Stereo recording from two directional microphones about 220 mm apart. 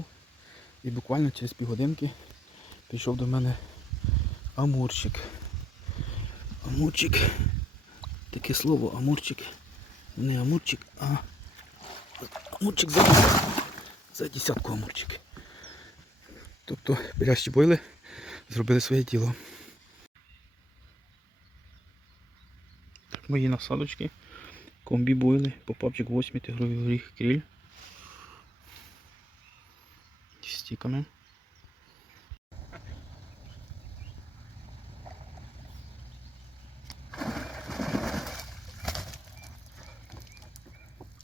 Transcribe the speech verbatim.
І буквально через півгодинки прийшов до мене амурчик. Амурчик. Таке слово амурчик. Не амурчик, а амурчик за, за десятку амурчик. Тобто плящі бойли зробили своє діло. Мої насадочки. Комбі бойли, попапчик восьмий, тигровий горіх, кріль. З стіками.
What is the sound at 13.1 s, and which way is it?
Speech, 15° left (ahead or behind).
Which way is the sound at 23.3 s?
5° left (ahead or behind).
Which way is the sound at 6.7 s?
30° left (ahead or behind).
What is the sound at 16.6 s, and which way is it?
Speech, 20° left (ahead or behind).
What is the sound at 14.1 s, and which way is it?
Speech, 25° left (ahead or behind).